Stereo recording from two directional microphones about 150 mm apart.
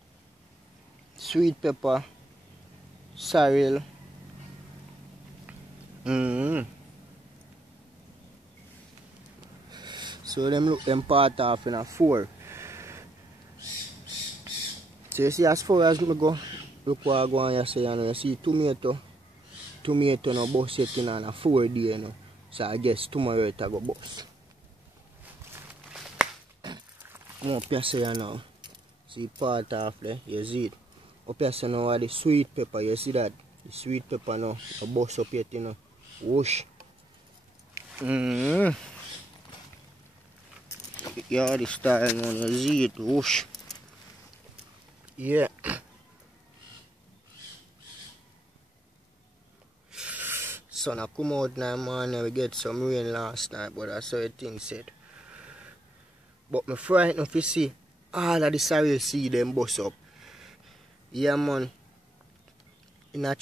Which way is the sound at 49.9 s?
10° right (ahead or behind).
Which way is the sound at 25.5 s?
5° right (ahead or behind).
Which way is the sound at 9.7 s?
30° right (ahead or behind).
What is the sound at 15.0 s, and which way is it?
Speech, 15° right (ahead or behind).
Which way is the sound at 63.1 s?
Centre (ahead or behind).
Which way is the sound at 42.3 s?
5° left (ahead or behind).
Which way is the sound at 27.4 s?
35° right (ahead or behind).